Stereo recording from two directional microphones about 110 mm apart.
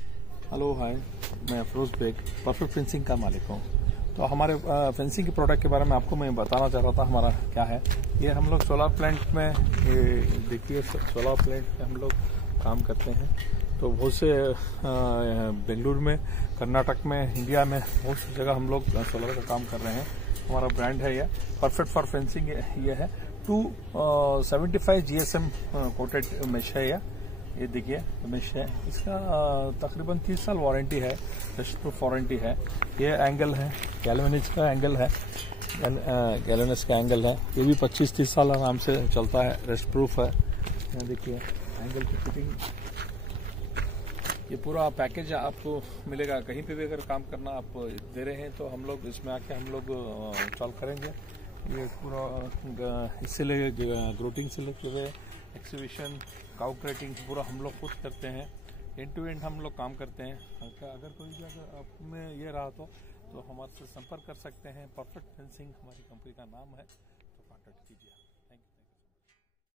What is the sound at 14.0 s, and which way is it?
A man's voice, 20° left (ahead or behind).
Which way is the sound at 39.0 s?
20° left (ahead or behind).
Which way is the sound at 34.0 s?
45° left (ahead or behind).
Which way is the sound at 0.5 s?
25° left (ahead or behind).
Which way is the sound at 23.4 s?
30° left (ahead or behind).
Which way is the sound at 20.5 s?
15° left (ahead or behind).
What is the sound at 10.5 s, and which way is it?
Speech, 20° left (ahead or behind).